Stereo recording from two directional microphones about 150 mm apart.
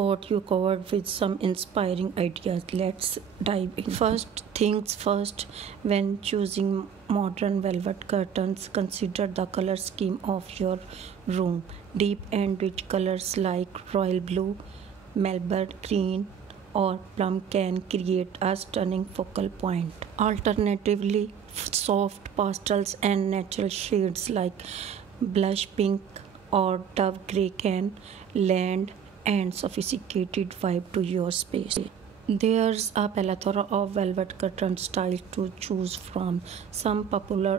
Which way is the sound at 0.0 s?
40° right (ahead or behind).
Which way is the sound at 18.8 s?
40° right (ahead or behind).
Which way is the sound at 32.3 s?
45° right (ahead or behind).